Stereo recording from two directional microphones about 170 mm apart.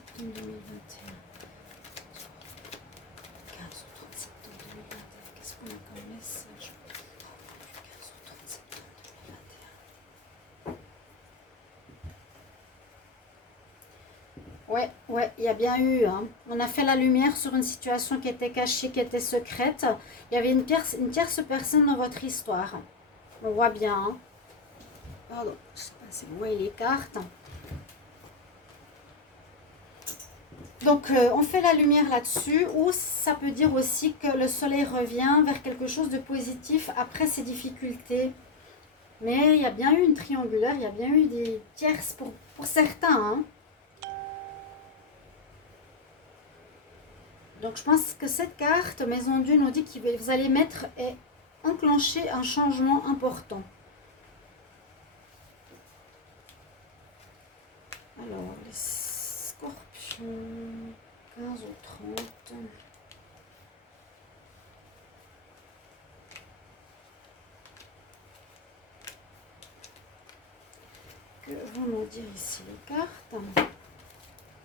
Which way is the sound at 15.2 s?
50° left (ahead or behind).